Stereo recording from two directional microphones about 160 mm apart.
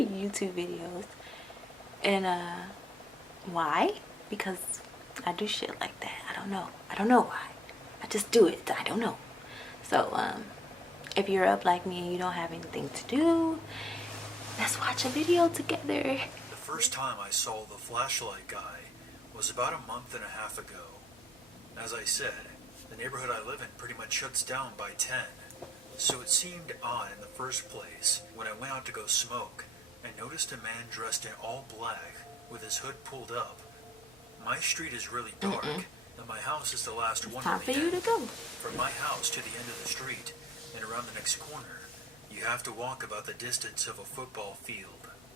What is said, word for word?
YouTube videos. And uh why? Because I do shit like that. I don't know. I don't know why. I just do it. I don't know. So um if you're up like me and you don't have anything to do, let's watch a video together. The first time I saw the flashlight guy was about a month and a half ago. As I said, the neighborhood I live in pretty much shuts down by ten. So it seemed odd in the first place when I went out to go smoke and noticed a man dressed in all black with his hood pulled up. My street is really dark, Mm-mm. and my house is the last it's one time for you to go. From my house to the end of the street and around the next corner, you have to walk about the distance of a football field.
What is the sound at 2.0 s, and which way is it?
A woman's voice, centre (ahead or behind).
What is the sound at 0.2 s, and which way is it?
Speech, 5° left (ahead or behind).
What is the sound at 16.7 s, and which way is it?
Speech, 25° right (ahead or behind).